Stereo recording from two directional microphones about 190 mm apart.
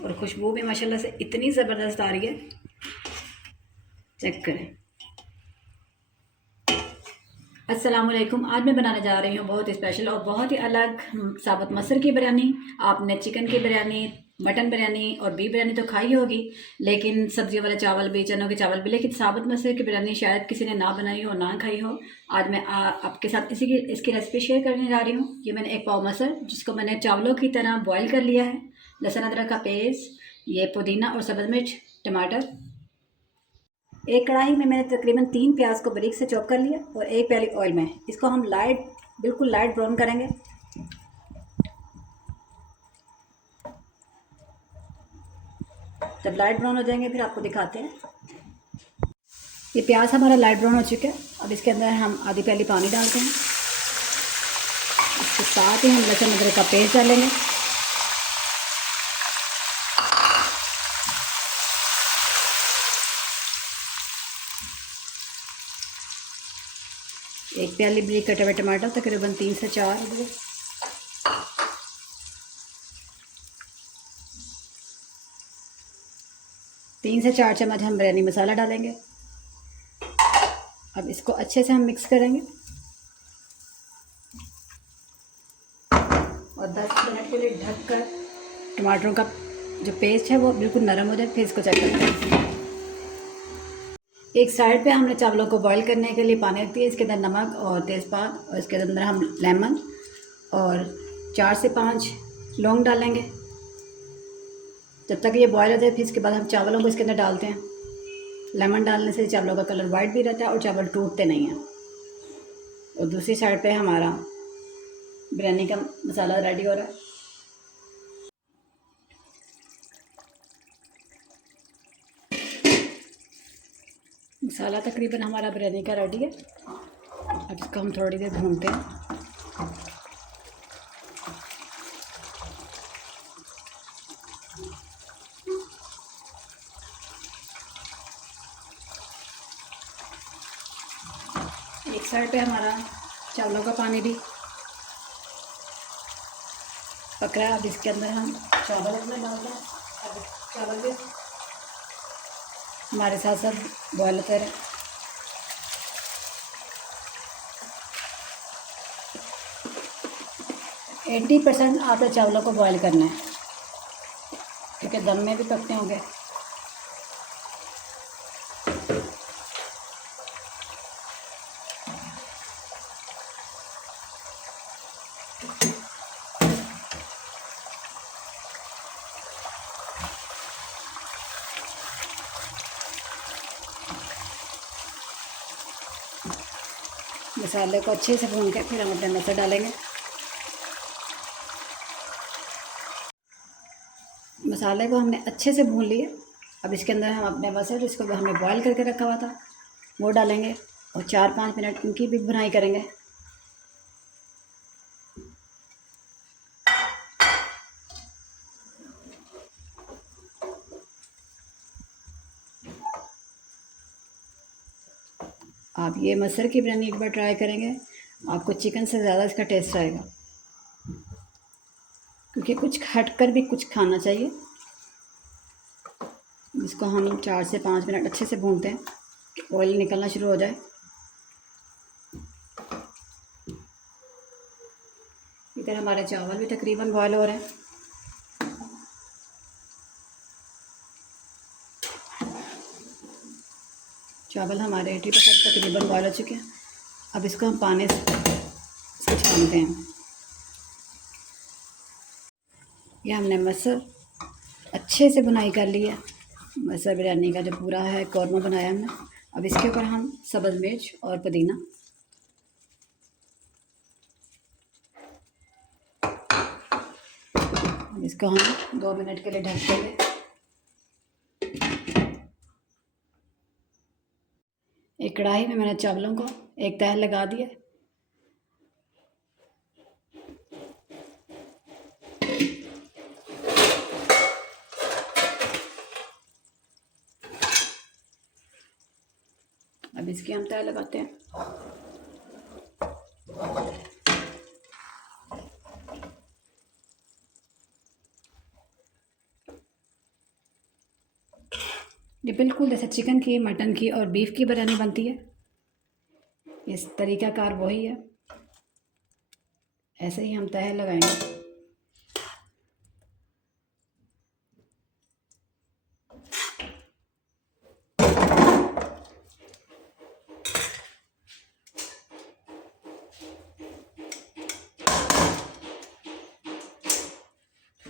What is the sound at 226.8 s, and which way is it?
Speech, 45° right (ahead or behind).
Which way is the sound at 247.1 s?
40° right (ahead or behind).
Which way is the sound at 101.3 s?
50° right (ahead or behind).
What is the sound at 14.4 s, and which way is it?
A woman's voice, 50° right (ahead or behind).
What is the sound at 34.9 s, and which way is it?
A woman's voice, 40° right (ahead or behind).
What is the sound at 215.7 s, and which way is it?
Speech, 40° right (ahead or behind).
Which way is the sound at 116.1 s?
35° right (ahead or behind).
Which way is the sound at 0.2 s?
65° left (ahead or behind).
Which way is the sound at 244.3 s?
40° right (ahead or behind).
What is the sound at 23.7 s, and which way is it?
A woman's voice, 50° right (ahead or behind).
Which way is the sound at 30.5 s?
45° right (ahead or behind).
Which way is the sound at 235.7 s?
55° right (ahead or behind).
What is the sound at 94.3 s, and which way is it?
A woman's voice, 35° right (ahead or behind).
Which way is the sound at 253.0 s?
45° right (ahead or behind).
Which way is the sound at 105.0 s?
40° right (ahead or behind).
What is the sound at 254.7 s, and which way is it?
Speech, 45° right (ahead or behind).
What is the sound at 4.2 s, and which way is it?
A woman's voice, 65° left (ahead or behind).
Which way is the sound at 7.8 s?
45° right (ahead or behind).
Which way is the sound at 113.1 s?
35° right (ahead or behind).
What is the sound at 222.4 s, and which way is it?
Speech, 40° right (ahead or behind).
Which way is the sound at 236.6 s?
40° right (ahead or behind).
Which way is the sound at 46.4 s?
40° right (ahead or behind).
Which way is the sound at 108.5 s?
40° right (ahead or behind).